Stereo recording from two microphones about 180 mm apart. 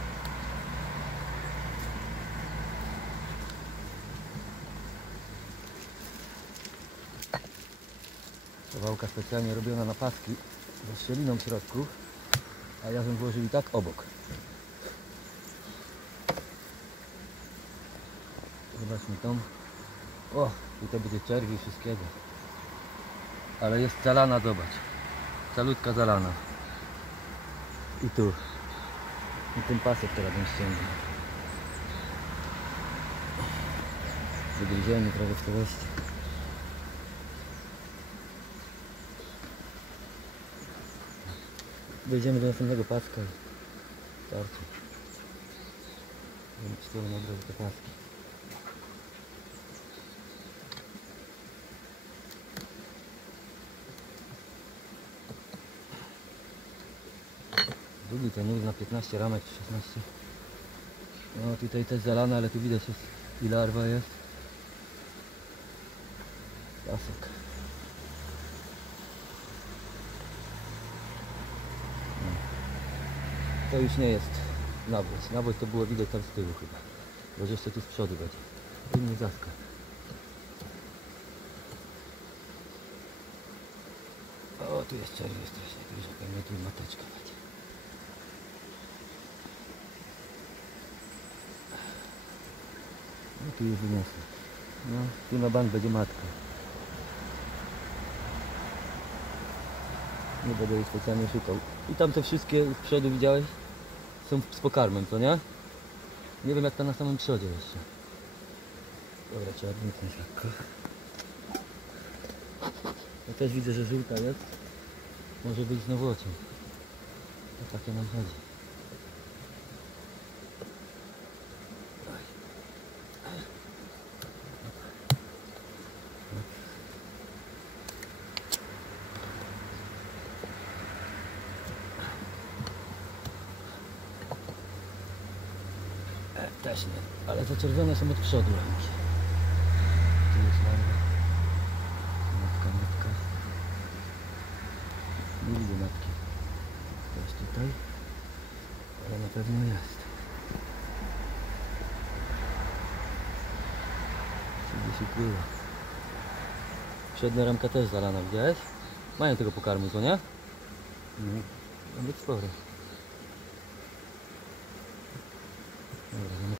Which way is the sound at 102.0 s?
30° right (ahead or behind).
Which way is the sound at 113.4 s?
45° right (ahead or behind).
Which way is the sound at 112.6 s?
25° right (ahead or behind).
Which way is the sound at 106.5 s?
25° right (ahead or behind).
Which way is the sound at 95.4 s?
30° right (ahead or behind).